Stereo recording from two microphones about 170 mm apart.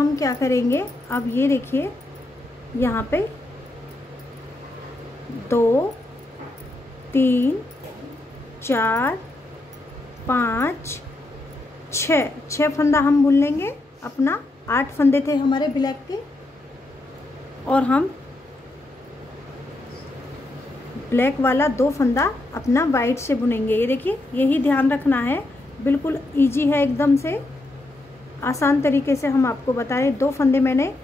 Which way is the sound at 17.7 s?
5° left (ahead or behind).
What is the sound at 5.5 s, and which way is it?
A woman's voice, 15° left (ahead or behind).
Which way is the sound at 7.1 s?
15° left (ahead or behind).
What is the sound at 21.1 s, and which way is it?
A woman's voice, 15° left (ahead or behind).